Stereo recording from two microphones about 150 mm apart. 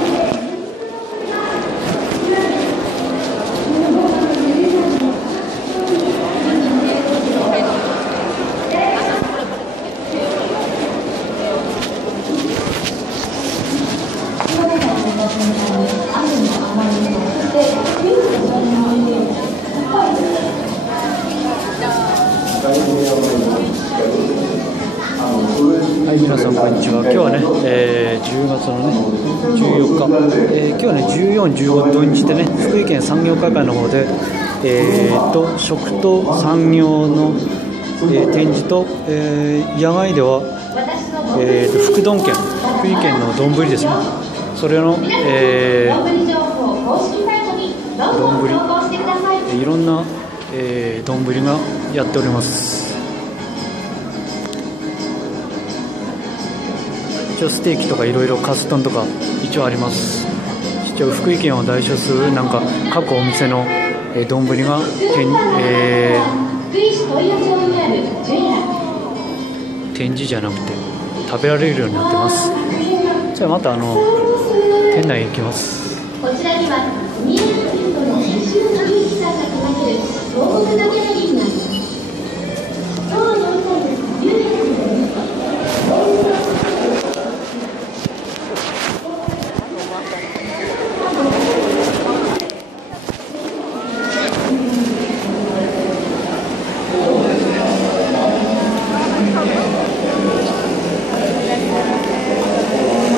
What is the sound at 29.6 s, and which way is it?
Speech, 35° right (ahead or behind).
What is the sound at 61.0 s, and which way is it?
Speech, 15° left (ahead or behind).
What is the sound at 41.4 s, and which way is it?
Speech, 10° right (ahead or behind).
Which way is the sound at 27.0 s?
10° right (ahead or behind).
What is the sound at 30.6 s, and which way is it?
Speech, 25° right (ahead or behind).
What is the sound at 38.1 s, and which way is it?
Speech, 15° right (ahead or behind).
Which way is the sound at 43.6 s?
Centre (ahead or behind).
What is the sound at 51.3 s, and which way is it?
A man's voice, 5° right (ahead or behind).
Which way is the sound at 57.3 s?
15° left (ahead or behind).